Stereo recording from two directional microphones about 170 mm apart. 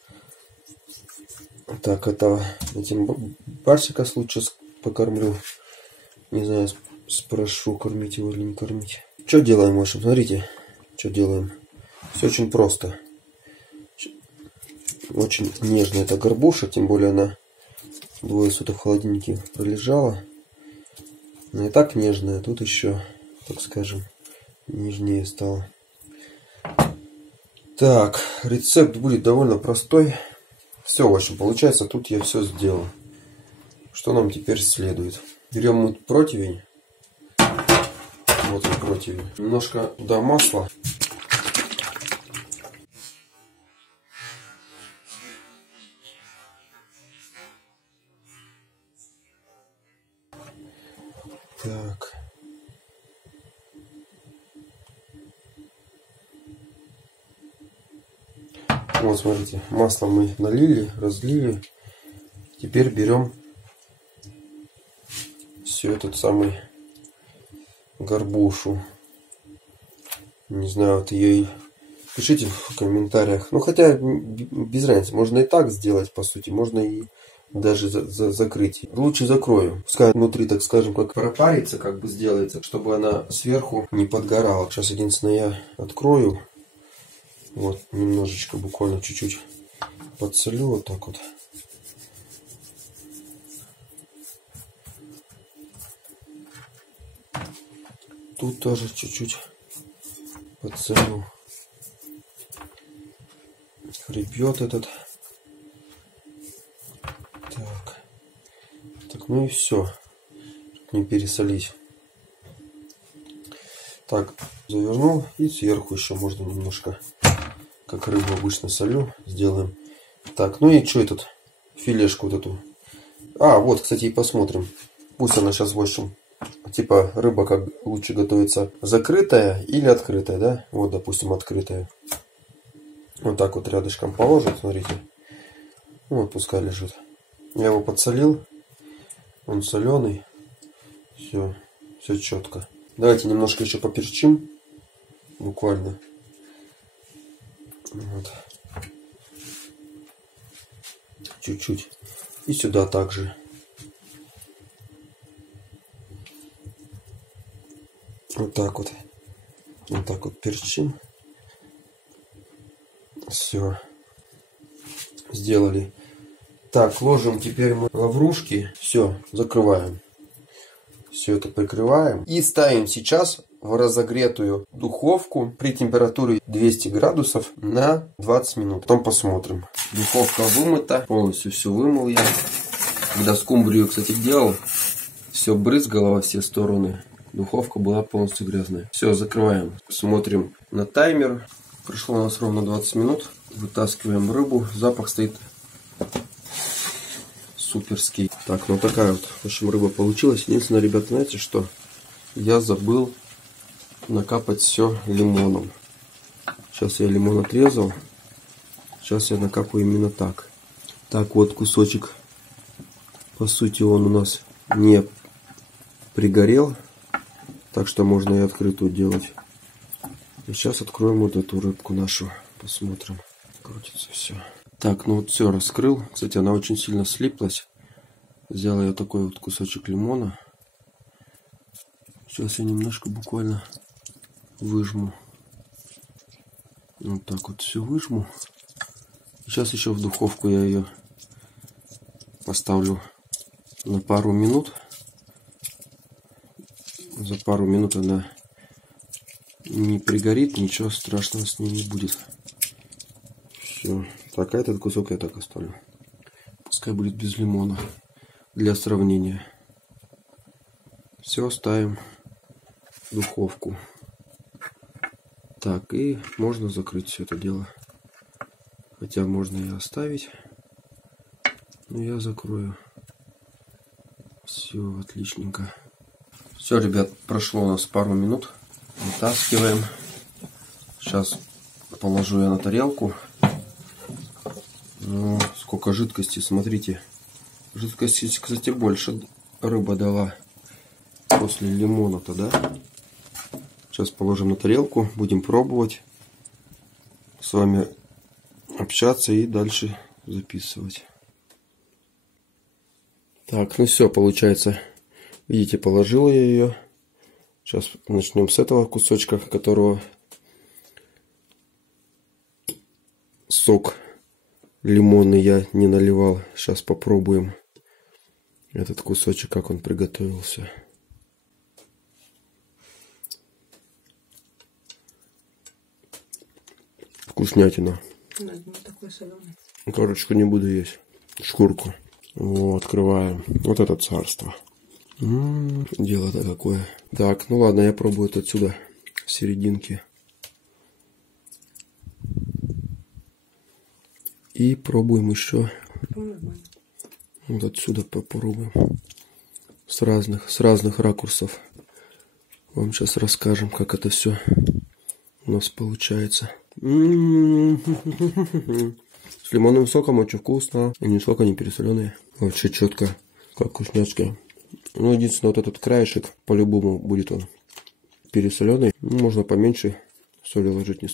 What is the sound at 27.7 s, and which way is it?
Speech, 30° right (ahead or behind).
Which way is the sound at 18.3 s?
30° right (ahead or behind).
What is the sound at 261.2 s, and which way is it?
Speech, centre (ahead or behind).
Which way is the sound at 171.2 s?
20° right (ahead or behind).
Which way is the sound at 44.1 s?
65° right (ahead or behind).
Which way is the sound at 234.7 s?
5° right (ahead or behind).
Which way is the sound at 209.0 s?
5° left (ahead or behind).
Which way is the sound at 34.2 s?
30° right (ahead or behind).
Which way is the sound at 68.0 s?
30° right (ahead or behind).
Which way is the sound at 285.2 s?
Centre (ahead or behind).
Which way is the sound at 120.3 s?
30° right (ahead or behind).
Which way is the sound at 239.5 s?
5° left (ahead or behind).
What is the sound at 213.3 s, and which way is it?
Speech, 25° left (ahead or behind).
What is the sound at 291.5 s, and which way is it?
Speech, centre (ahead or behind).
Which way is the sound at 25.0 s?
30° right (ahead or behind).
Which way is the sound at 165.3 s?
35° right (ahead or behind).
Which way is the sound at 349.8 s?
55° left (ahead or behind).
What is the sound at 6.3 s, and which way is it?
Speech, 30° right (ahead or behind).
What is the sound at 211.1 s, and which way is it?
Speech, 25° left (ahead or behind).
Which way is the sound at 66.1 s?
30° right (ahead or behind).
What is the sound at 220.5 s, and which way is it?
Speech, 10° left (ahead or behind).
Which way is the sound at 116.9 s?
30° right (ahead or behind).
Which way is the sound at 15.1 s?
20° right (ahead or behind).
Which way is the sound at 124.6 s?
25° right (ahead or behind).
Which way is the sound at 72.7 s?
30° right (ahead or behind).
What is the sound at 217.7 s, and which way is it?
Speech, 15° left (ahead or behind).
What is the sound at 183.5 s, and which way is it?
Speech, centre (ahead or behind).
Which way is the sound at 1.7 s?
25° right (ahead or behind).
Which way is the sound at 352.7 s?
55° left (ahead or behind).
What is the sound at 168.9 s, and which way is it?
Speech, 25° right (ahead or behind).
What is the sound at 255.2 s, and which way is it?
Speech, 10° left (ahead or behind).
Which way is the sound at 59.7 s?
25° right (ahead or behind).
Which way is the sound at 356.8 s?
45° left (ahead or behind).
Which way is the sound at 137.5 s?
25° right (ahead or behind).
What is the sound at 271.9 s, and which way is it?
Speech, 5° left (ahead or behind).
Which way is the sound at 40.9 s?
65° right (ahead or behind).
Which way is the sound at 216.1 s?
15° left (ahead or behind).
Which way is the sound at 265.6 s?
5° left (ahead or behind).